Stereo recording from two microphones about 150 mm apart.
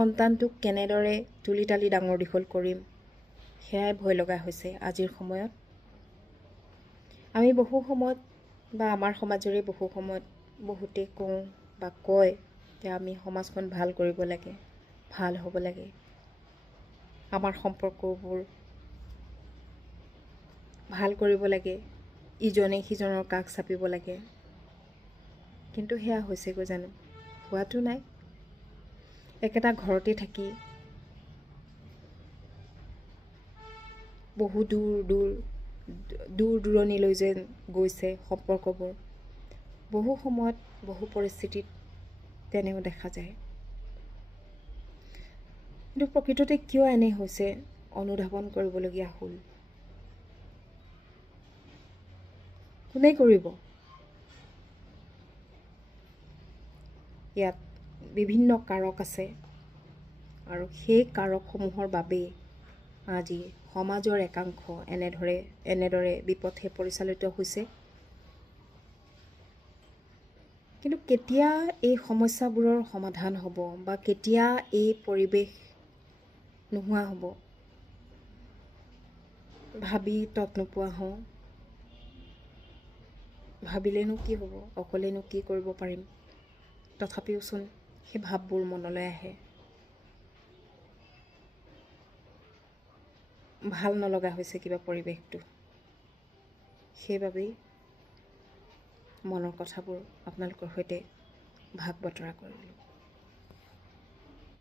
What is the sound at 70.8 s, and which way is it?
A woman's voice, 20° right (ahead or behind).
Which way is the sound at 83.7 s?
20° right (ahead or behind).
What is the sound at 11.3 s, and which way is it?
A woman's voice, 25° right (ahead or behind).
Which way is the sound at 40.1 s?
25° right (ahead or behind).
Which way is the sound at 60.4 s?
20° right (ahead or behind).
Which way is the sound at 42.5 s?
20° right (ahead or behind).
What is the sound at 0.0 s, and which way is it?
A woman's voice, 25° right (ahead or behind).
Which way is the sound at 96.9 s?
20° right (ahead or behind).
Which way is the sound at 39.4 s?
25° right (ahead or behind).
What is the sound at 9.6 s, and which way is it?
Speech, centre (ahead or behind).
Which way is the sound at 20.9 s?
20° right (ahead or behind).